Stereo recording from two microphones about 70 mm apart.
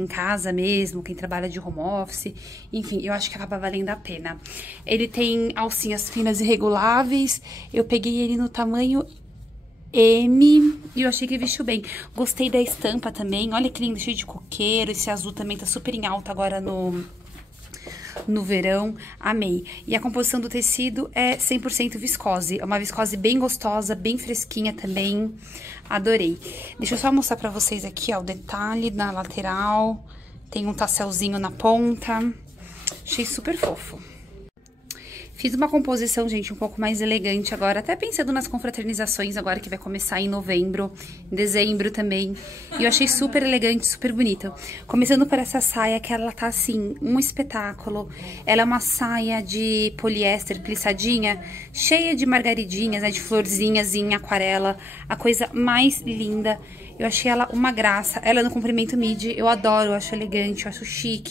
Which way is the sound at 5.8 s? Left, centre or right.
Right.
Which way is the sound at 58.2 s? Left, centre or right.
Right.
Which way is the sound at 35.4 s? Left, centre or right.
Right.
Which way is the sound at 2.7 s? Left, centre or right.
Right.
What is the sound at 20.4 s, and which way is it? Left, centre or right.
Speech, right.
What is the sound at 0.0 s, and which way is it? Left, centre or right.
A woman's voice, right.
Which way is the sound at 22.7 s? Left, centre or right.
Right.